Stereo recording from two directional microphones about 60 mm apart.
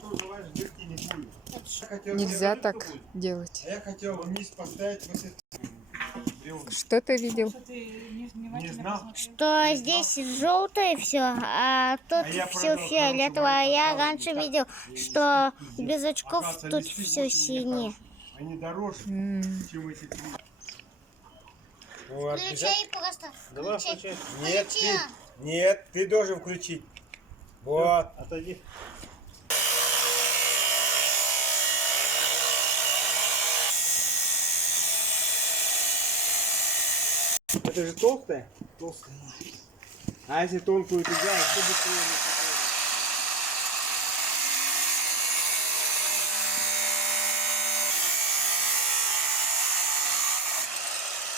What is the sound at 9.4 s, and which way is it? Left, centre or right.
Speech, left.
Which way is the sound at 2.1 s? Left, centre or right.
Left.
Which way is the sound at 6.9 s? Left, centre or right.
Left.